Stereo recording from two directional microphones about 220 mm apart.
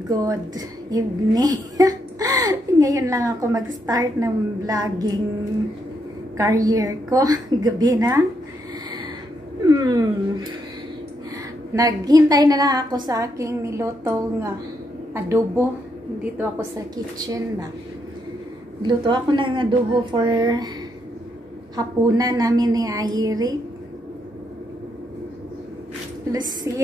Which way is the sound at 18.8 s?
20° right (ahead or behind).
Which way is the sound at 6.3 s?
15° right (ahead or behind).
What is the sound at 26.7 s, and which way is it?
A woman's voice, 15° right (ahead or behind).